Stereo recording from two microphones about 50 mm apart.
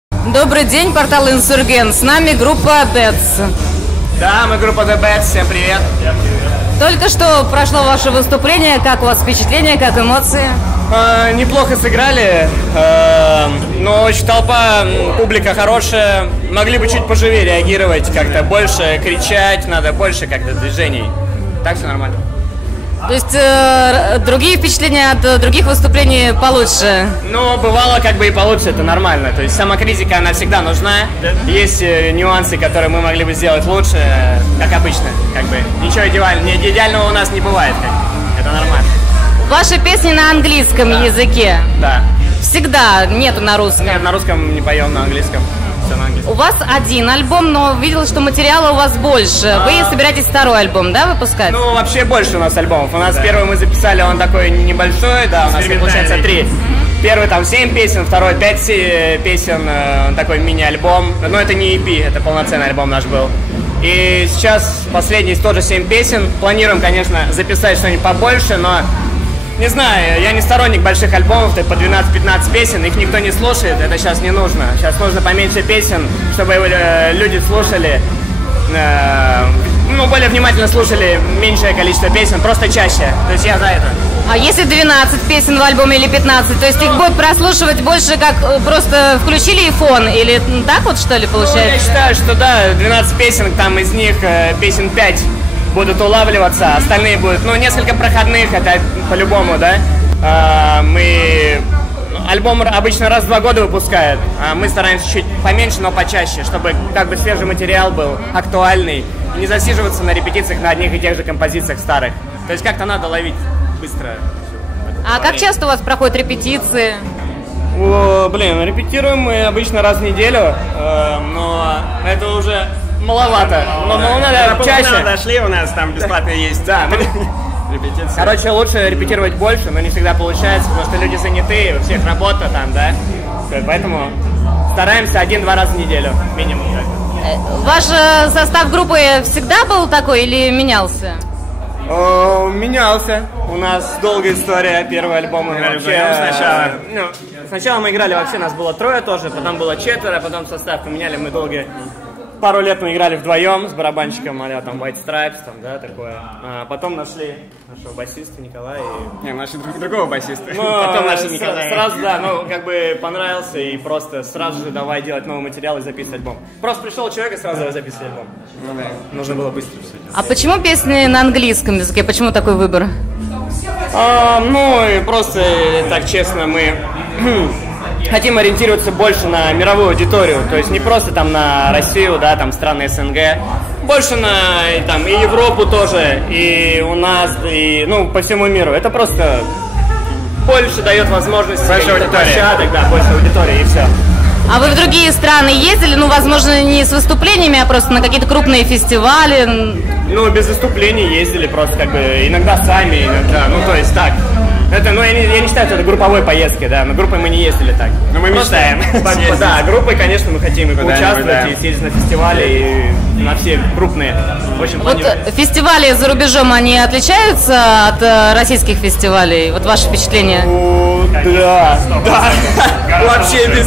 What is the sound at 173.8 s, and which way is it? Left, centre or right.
A man's voice, right.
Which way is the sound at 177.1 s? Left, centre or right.
Right.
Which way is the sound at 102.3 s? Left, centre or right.
Right.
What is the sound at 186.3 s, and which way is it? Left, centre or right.
Mantra, right.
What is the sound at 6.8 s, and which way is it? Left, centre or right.
Speech, left.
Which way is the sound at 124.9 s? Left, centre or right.
Left.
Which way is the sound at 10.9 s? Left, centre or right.
Centre.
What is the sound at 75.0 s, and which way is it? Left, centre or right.
Speech, right.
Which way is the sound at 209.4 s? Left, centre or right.
Right.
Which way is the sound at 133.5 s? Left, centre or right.
Right.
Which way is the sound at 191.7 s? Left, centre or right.
Left.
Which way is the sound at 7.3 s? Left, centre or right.
Centre.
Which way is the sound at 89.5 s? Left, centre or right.
Centre.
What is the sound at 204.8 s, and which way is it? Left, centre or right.
Speech, right.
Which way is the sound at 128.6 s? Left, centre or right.
Right.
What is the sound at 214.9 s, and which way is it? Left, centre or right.
Speech, centre.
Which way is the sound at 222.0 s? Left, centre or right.
Centre.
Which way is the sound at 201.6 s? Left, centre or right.
Right.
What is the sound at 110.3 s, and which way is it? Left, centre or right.
Speech, centre.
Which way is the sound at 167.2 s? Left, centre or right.
Centre.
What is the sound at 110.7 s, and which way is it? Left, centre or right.
A man's voice, right.